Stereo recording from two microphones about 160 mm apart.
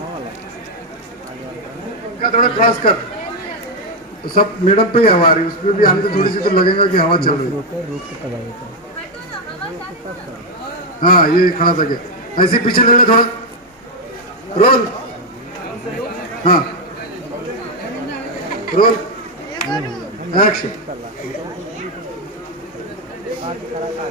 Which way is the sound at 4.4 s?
40° left (ahead or behind).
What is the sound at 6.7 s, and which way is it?
A man's voice, 35° left (ahead or behind).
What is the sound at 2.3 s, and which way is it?
A man's voice, 65° left (ahead or behind).